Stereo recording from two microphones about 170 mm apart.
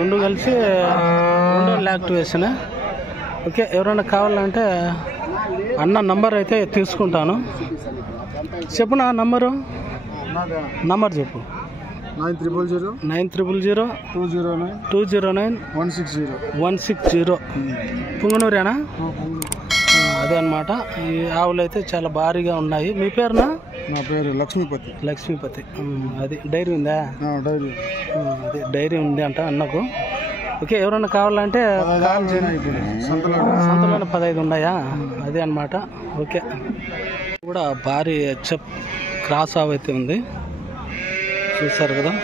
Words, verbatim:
రెండు కలిసి రెండో యాక్టివేషన్. ఓకే, ఎవరైనా కావాలంటే అన్న నంబర్ అయితే తీసుకుంటాను. చెప్పు నా నంబరు, నంబర్ చెప్పు. Nine triple zero nine triple zero two zero nine two zero nine one six zero one six zero పుంగనూరేనా? అదే అనమాట. ఈ ఆవులు అయితే చాలా భారీగా ఉన్నాయి. మీ పేరునా? నా పేరు లక్ష్మీపతి. లక్ష్మీపతి. అది డైరీ ఉందా? డైరీ. అదే డైరీ ఉంది అంట అన్నకు. ఓకే, ఎవరన్నా కావాలంటే సంతలోనే పదహైదు ఉన్నాయా? అదే అనమాట. ఓకే, కూడా భారీ హెచ్ఎఫ్ క్రాస్ ఆవు అయితే ఉంది, చూసారు కదా.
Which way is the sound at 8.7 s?
20° left (ahead or behind).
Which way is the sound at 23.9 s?
65° left (ahead or behind).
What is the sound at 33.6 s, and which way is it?
A man's voice, 25° left (ahead or behind).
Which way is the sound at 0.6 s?
15° left (ahead or behind).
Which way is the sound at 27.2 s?
60° left (ahead or behind).